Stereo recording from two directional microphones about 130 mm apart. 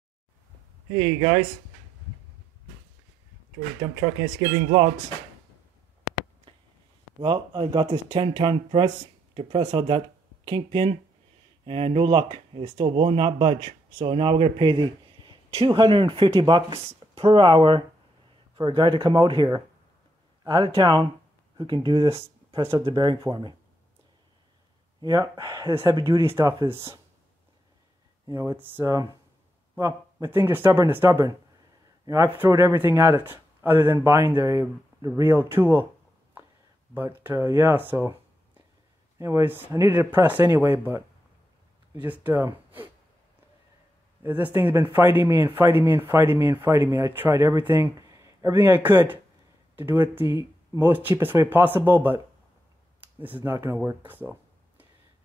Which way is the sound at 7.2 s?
40° right (ahead or behind).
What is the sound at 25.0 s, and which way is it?
Speech, 25° right (ahead or behind).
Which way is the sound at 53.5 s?
15° right (ahead or behind).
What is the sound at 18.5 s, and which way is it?
Speech, 35° right (ahead or behind).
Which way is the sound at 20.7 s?
35° right (ahead or behind).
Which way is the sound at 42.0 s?
15° right (ahead or behind).